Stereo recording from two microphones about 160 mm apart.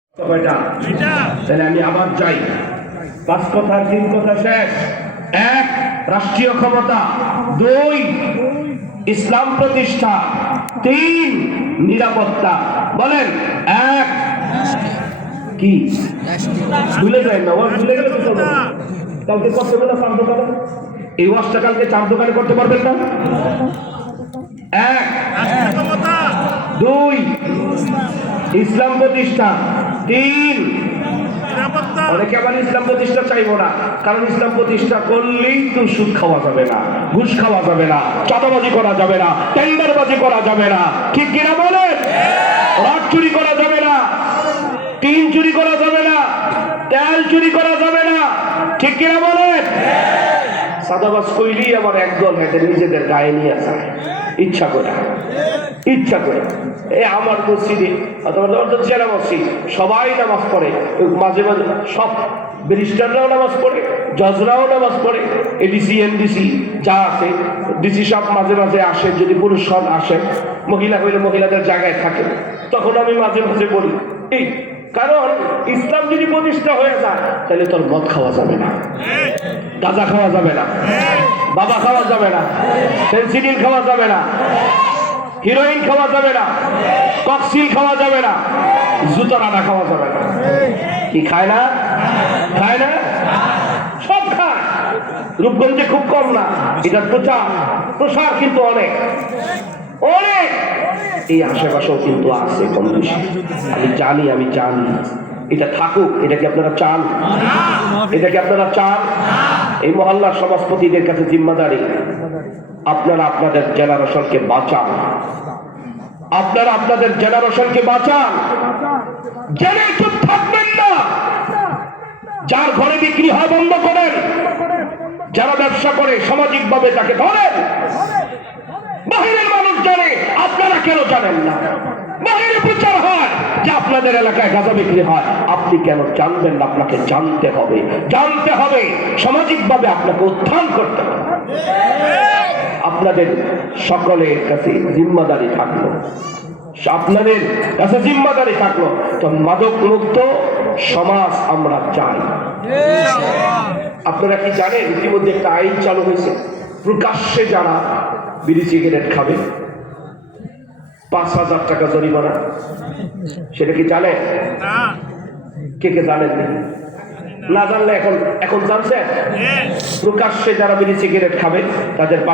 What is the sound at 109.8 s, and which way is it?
A man's voice, 45° right (ahead or behind).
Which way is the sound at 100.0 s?
50° right (ahead or behind).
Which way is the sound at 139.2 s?
50° right (ahead or behind).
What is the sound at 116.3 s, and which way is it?
A man's voice, 55° right (ahead or behind).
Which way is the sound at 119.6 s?
55° right (ahead or behind).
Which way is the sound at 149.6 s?
50° right (ahead or behind).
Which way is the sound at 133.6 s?
50° right (ahead or behind).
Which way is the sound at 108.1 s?
45° right (ahead or behind).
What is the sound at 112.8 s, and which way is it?
A man's voice, 50° right (ahead or behind).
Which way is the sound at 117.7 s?
55° right (ahead or behind).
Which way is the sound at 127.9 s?
20° right (ahead or behind).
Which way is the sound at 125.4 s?
55° right (ahead or behind).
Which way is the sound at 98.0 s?
55° right (ahead or behind).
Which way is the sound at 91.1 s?
45° right (ahead or behind).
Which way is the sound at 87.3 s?
45° right (ahead or behind).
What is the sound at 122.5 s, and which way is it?
A man's voice, 55° right (ahead or behind).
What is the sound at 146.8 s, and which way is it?
A man's voice, 45° right (ahead or behind).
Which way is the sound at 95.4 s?
55° right (ahead or behind).